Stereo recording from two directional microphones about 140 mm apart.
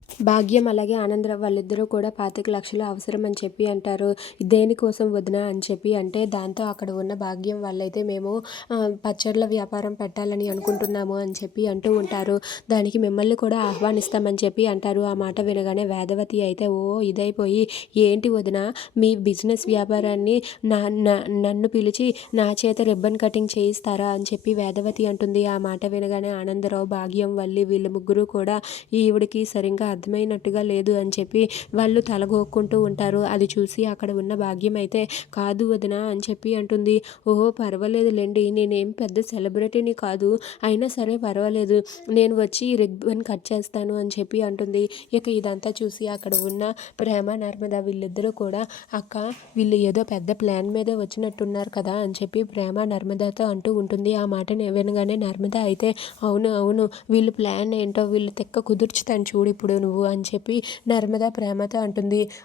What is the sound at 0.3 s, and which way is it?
A woman's voice, 55° left (ahead or behind).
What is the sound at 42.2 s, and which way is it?
Speech, 45° left (ahead or behind).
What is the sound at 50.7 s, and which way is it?
Speech, 40° left (ahead or behind).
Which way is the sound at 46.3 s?
50° left (ahead or behind).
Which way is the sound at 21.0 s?
45° left (ahead or behind).